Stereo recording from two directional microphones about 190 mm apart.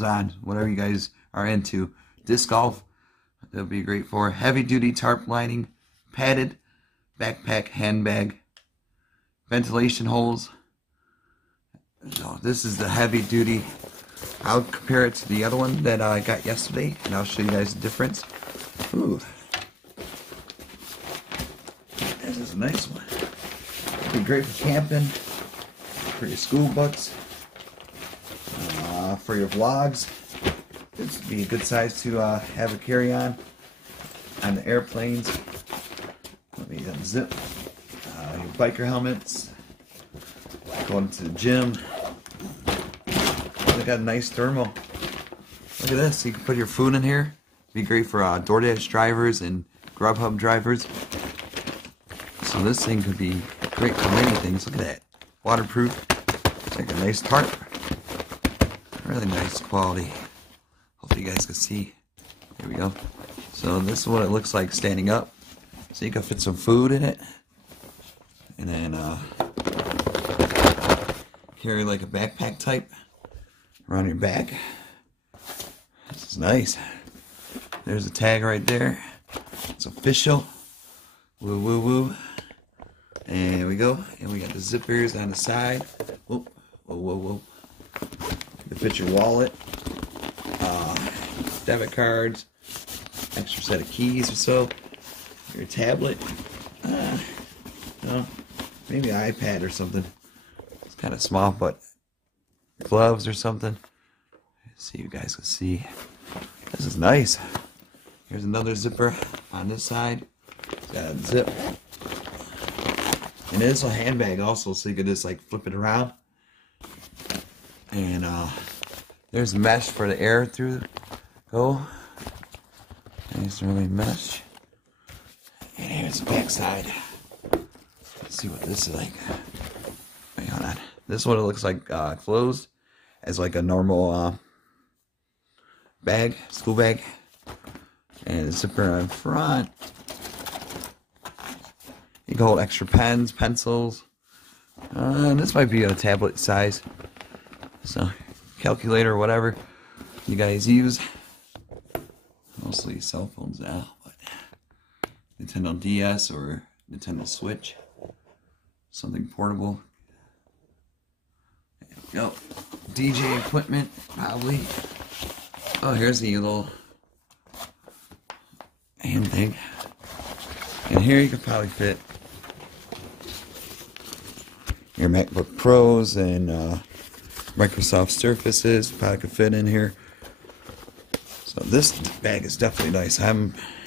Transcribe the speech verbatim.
on, whatever you guys are into. Disc golf, that'll be great for. Heavy duty tarp lining, padded backpack handbag, ventilation holes. So this is the heavy duty. I'll compare it to the other one that I got yesterday, and I'll show you guys the difference. Ooh, this is a nice one. It'll be great for camping, for your school books, uh, for your vlogs. This would be a good size to uh, have a carry-on on the airplanes. Let me unzip uh, your biker helmets. Going to the gym. They got a nice thermal. Look at this. You can put your food in here. It'd be great for uh, DoorDash drivers and Grubhub drivers. So this thing could be great for many things. Look at that. Waterproof. It's like a nice tarp. Really nice quality. Hopefully you guys can see. There we go. So this is what it looks like standing up. So you can fit some food in it. And then uh, carry like a backpack type around your back. This is nice. There's a tag right there. It's official. Woo woo woo. And here we go. And we got the zippers on the side. Whoa, whoa, whoa, whoa. You can fit your wallet, uh, debit cards, extra set of keys or so, your tablet, uh, no, maybe an iPad or something. It's kind of small, but gloves or something. Let's see, you guys can see. This is nice. Here's another zipper on this side. It's got a zip. And it's a handbag also, so you can just like flip it around. And uh, there's mesh for the air through. Go. Nice really mesh. And here's the back side. Let's see what this is like. Wait, hold on. This is what it looks like uh, closed as like a normal uh, bag, school bag. And the zipper on front. You can hold extra pens, pencils. Uh, this might be a tablet size. So, calculator or whatever you guys use. Mostly cell phones now, but Nintendo D S or Nintendo Switch. Something portable. There we go. D J equipment, probably. Oh, here's the little hand thing. And here you could probably fit your MacBook Pros and uh, Microsoft Surfaces. Probably could fit in here. So this bag is definitely nice. I'm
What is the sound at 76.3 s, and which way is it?
Speech, 25° left (ahead or behind).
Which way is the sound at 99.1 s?
55° left (ahead or behind).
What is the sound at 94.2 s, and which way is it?
Speech, 40° left (ahead or behind).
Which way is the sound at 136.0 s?
20° left (ahead or behind).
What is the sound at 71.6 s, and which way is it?
Speech, 30° left (ahead or behind).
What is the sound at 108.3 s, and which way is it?
Speech, 30° left (ahead or behind).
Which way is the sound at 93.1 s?
30° left (ahead or behind).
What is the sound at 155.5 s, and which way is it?
Speech, 30° left (ahead or behind).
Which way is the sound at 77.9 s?
10° left (ahead or behind).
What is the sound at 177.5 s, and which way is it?
Speech, 40° left (ahead or behind).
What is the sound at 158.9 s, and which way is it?
Speech, 45° left (ahead or behind).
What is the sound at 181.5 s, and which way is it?
Speech, 40° left (ahead or behind).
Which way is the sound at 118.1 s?
40° left (ahead or behind).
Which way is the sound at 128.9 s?
25° left (ahead or behind).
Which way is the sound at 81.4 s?
30° left (ahead or behind).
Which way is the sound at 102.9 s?
5° left (ahead or behind).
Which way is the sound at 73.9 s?
25° left (ahead or behind).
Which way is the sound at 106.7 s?
5° left (ahead or behind).